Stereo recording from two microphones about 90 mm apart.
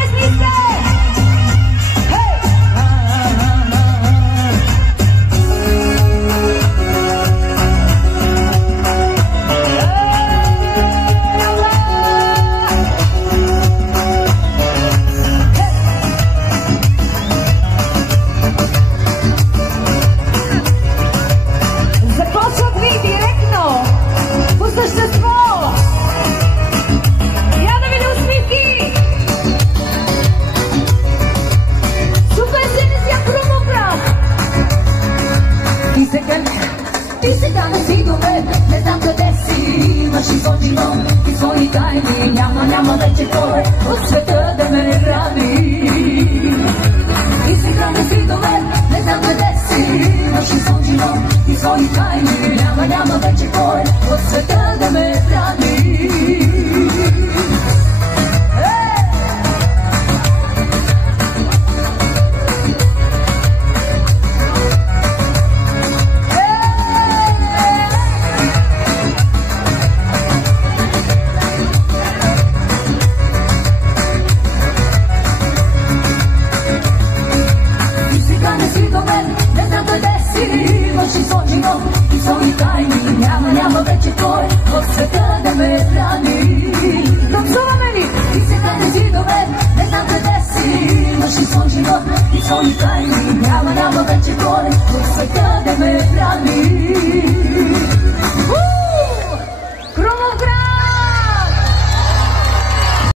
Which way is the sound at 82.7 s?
25° left (ahead or behind).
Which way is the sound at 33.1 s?
25° left (ahead or behind).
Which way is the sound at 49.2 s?
30° left (ahead or behind).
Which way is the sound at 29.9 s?
55° left (ahead or behind).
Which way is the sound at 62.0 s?
25° left (ahead or behind).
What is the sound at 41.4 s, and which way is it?
Music, 30° left (ahead or behind).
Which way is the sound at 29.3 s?
40° left (ahead or behind).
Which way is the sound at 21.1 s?
35° left (ahead or behind).